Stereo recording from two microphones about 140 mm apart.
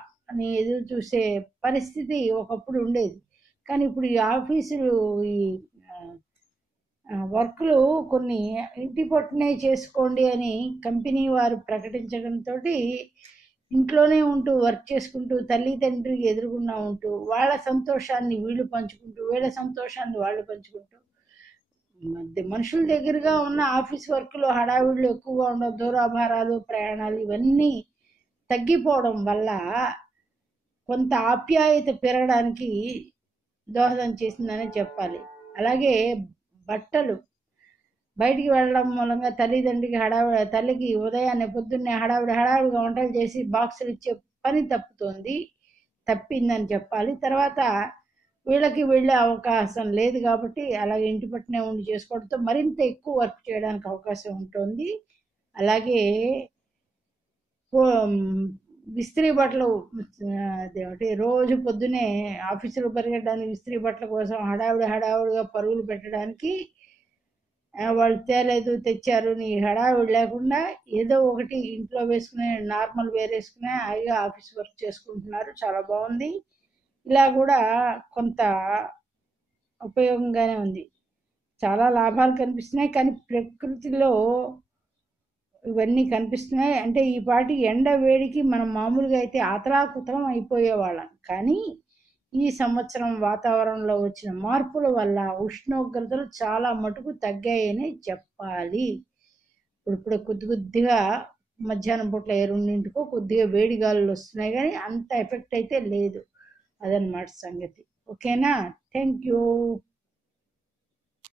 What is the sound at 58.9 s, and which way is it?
A woman's voice, centre (ahead or behind).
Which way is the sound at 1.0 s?
Centre (ahead or behind).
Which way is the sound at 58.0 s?
20° right (ahead or behind).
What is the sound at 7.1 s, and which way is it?
A woman's voice, 10° right (ahead or behind).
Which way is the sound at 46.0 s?
Centre (ahead or behind).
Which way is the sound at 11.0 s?
5° right (ahead or behind).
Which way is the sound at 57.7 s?
Centre (ahead or behind).